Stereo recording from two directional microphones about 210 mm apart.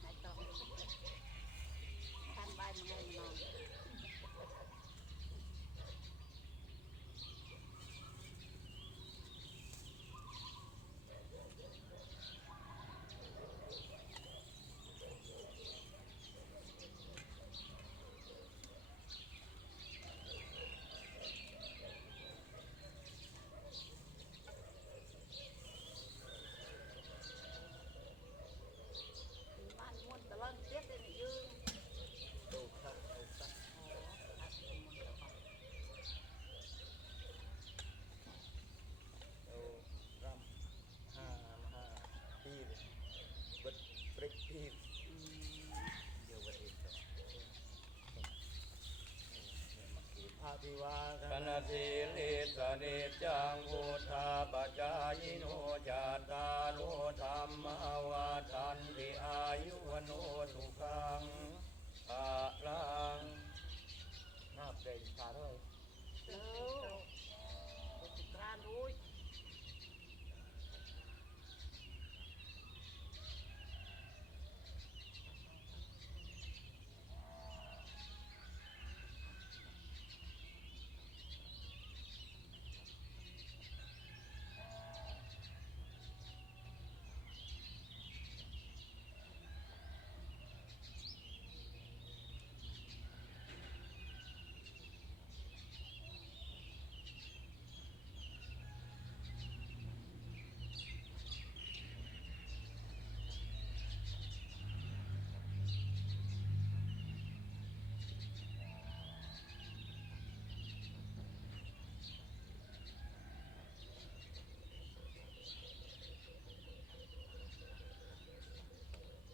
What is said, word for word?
ใส่ตองท่านใบมันไงนอนตะวันเตี้ยเป็นยืนดูครับดูครับโอ้ครับเป็นมันตะวันดูรำห้าห้าปีเลยบัดเบรกปีเดี๋ยวบัดเองต่ออาภิวาทนาสีลิสนิจังพุทธาปัจจายโนจัตตาโลธรรมวาทันติอายุวโนสุขังอะลังนับได้ขาดเลยเออติดกรานด้วย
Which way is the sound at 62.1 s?
5° right (ahead or behind).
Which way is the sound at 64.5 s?
15° right (ahead or behind).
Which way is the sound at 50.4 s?
10° right (ahead or behind).